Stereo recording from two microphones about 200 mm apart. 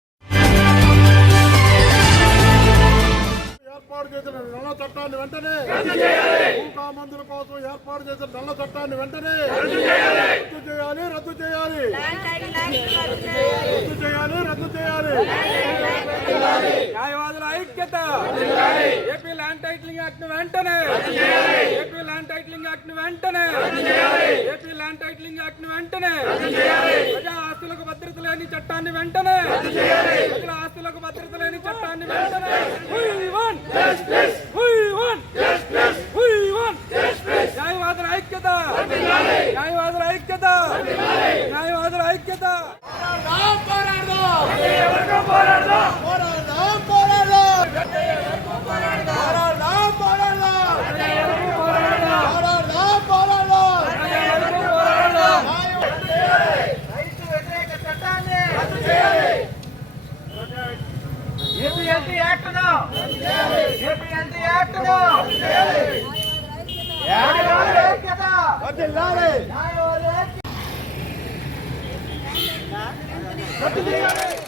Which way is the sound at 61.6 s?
5° left (ahead or behind).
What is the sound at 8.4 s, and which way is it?
Speech, 15° left (ahead or behind).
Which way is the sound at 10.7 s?
15° left (ahead or behind).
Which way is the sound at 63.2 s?
5° right (ahead or behind).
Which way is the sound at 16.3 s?
10° right (ahead or behind).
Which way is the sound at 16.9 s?
10° right (ahead or behind).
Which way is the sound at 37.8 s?
10° right (ahead or behind).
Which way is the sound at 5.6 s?
5° right (ahead or behind).